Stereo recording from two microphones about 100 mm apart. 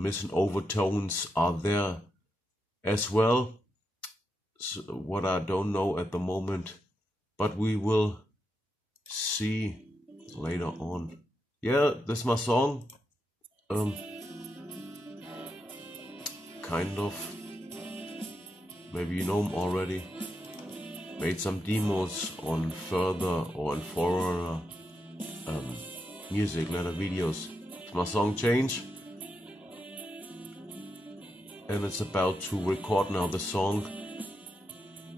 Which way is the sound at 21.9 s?
15° right (ahead or behind).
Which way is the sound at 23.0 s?
15° left (ahead or behind).